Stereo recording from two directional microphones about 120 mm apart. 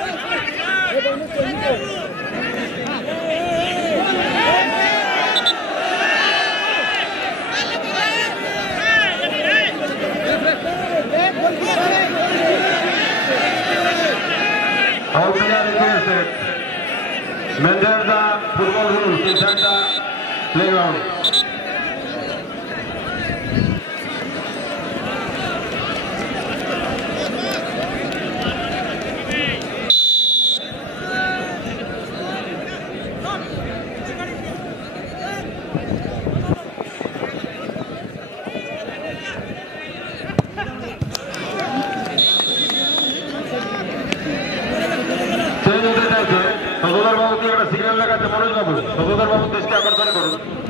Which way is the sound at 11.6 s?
Centre (ahead or behind).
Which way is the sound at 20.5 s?
35° left (ahead or behind).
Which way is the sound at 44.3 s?
15° right (ahead or behind).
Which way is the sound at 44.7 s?
Centre (ahead or behind).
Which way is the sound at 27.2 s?
5° right (ahead or behind).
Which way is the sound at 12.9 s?
5° right (ahead or behind).